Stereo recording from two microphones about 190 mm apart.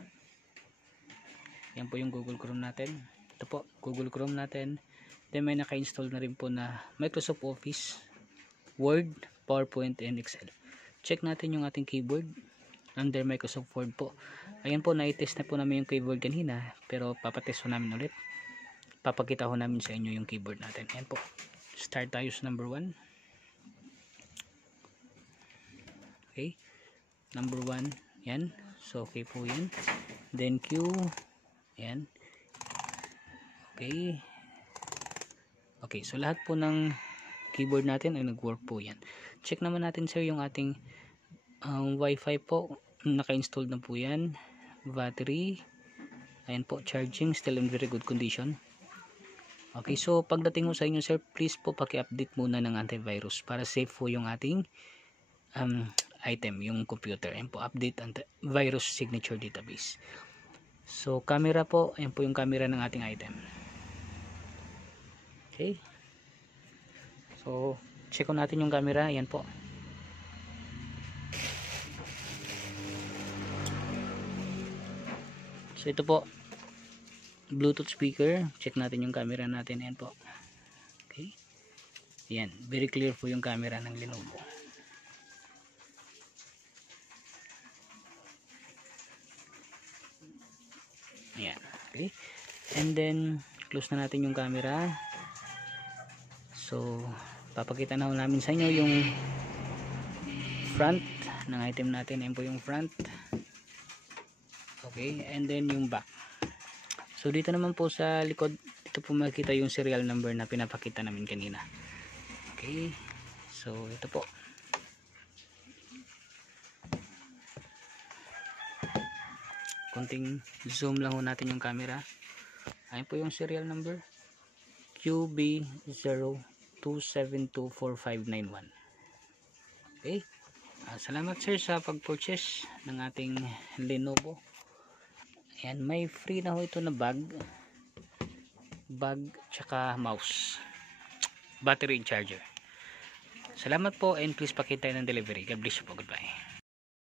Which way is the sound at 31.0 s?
10° right (ahead or behind).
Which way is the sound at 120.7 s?
Centre (ahead or behind).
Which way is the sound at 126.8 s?
10° right (ahead or behind).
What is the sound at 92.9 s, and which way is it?
Speech, 5° right (ahead or behind).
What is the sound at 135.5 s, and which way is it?
Speech, centre (ahead or behind).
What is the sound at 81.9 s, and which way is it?
Speech, 5° right (ahead or behind).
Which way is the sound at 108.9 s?
Centre (ahead or behind).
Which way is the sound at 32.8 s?
5° right (ahead or behind).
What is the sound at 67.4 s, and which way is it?
Speech, 15° right (ahead or behind).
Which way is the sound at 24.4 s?
Centre (ahead or behind).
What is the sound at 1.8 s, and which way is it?
Speech, 5° left (ahead or behind).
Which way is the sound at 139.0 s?
20° right (ahead or behind).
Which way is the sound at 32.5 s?
10° left (ahead or behind).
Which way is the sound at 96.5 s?
5° right (ahead or behind).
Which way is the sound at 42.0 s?
Centre (ahead or behind).